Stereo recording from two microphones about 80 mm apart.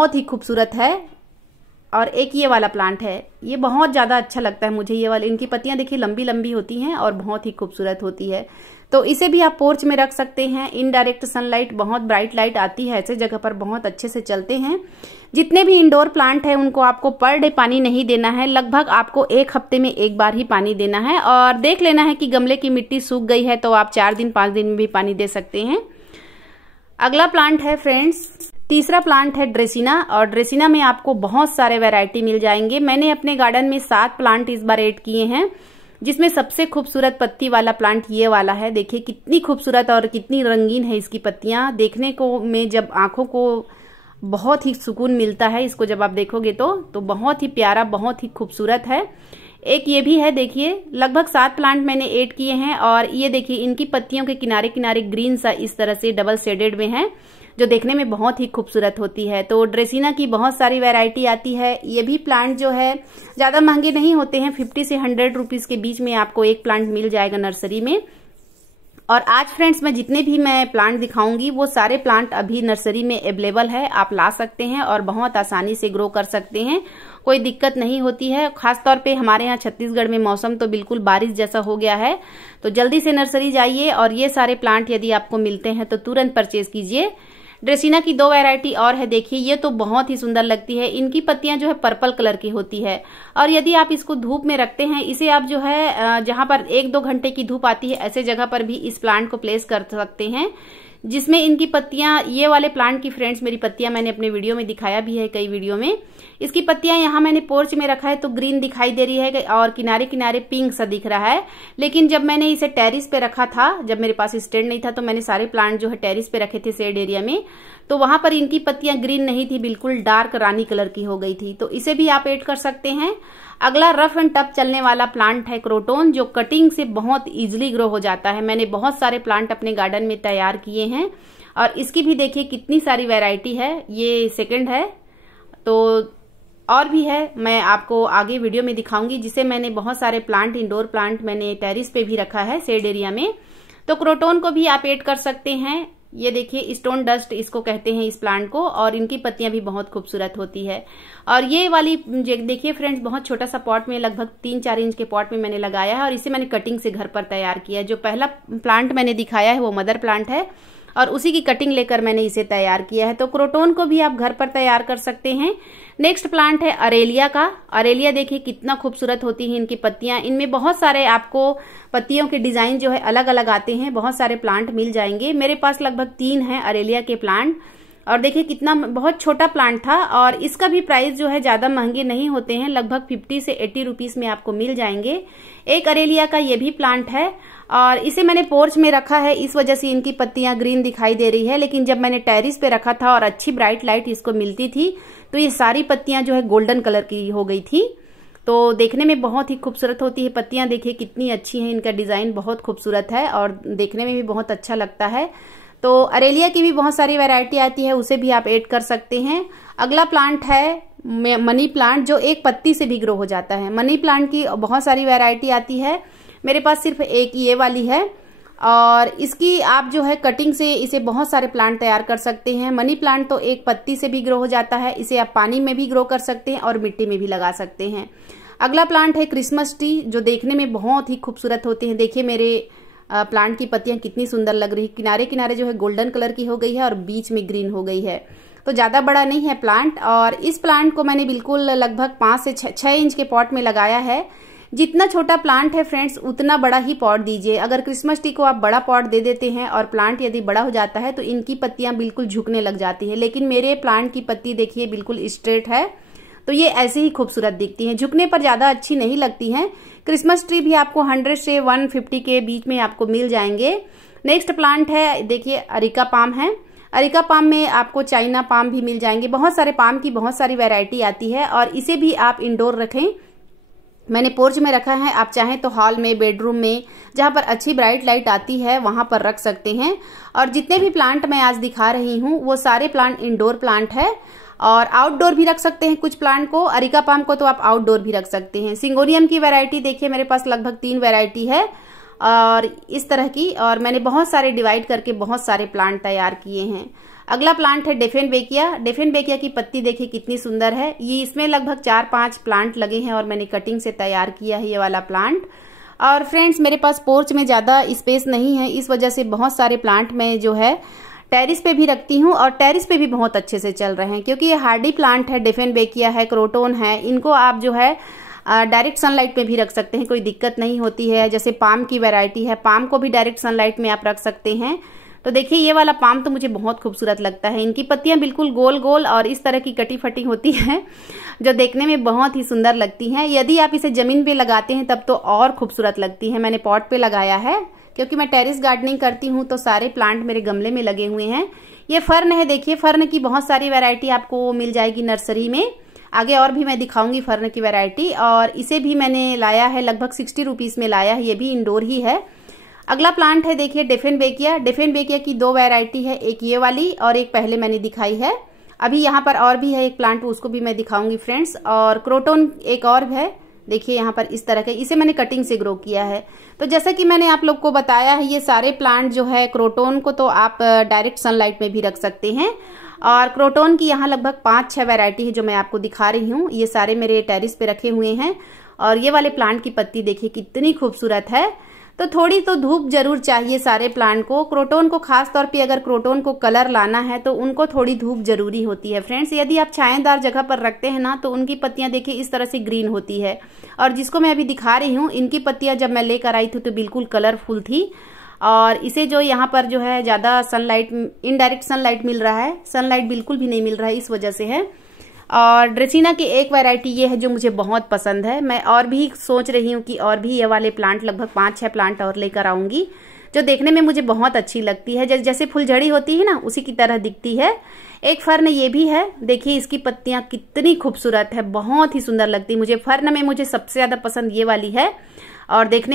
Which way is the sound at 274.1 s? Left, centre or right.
Right.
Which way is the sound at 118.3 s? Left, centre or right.
Right.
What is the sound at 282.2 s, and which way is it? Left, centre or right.
A woman's voice, right.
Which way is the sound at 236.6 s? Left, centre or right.
Right.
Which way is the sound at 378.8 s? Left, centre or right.
Right.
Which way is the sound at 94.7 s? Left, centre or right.
Right.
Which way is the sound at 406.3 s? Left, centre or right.
Right.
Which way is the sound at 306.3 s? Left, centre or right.
Right.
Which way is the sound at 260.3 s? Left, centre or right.
Right.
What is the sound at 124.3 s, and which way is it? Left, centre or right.
A woman's voice, right.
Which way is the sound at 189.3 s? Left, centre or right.
Right.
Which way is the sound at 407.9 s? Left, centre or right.
Right.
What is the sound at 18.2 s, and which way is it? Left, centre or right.
A woman's voice, right.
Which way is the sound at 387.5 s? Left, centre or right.
Right.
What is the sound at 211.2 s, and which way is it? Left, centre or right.
A woman's voice, right.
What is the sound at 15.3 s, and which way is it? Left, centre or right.
A woman's voice, right.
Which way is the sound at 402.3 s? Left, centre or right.
Right.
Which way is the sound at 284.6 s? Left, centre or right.
Right.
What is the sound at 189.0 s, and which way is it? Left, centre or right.
Speech, right.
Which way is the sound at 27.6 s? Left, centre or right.
Right.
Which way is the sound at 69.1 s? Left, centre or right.
Right.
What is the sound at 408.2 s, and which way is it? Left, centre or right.
A woman's voice, right.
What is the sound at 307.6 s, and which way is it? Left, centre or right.
A woman's voice, right.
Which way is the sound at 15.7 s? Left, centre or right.
Right.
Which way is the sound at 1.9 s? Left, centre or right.
Right.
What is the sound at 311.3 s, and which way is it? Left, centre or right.
A woman's voice, right.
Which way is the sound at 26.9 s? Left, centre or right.
Centre.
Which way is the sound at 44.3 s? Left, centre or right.
Right.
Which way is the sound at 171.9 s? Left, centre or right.
Right.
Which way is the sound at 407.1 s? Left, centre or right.
Right.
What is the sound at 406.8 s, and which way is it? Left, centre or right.
A woman's voice, centre.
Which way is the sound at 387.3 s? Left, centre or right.
Centre.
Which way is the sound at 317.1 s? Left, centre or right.
Right.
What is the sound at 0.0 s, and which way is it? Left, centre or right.
A woman's voice, right.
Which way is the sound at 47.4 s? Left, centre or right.
Right.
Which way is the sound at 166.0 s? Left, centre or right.
Centre.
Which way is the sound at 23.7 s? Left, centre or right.
Centre.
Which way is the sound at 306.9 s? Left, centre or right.
Right.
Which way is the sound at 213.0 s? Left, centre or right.
Right.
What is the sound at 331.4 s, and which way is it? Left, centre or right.
A woman's voice, right.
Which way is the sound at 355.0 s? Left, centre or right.
Right.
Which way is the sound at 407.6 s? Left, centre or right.
Centre.